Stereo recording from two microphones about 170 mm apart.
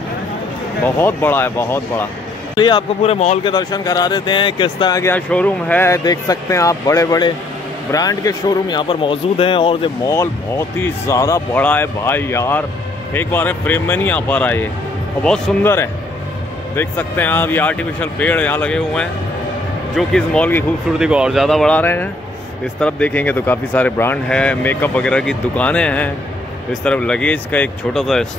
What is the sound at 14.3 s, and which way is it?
Speech, 10° left (ahead or behind).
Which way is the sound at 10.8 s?
20° left (ahead or behind).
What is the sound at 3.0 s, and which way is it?
A man's voice, 40° left (ahead or behind).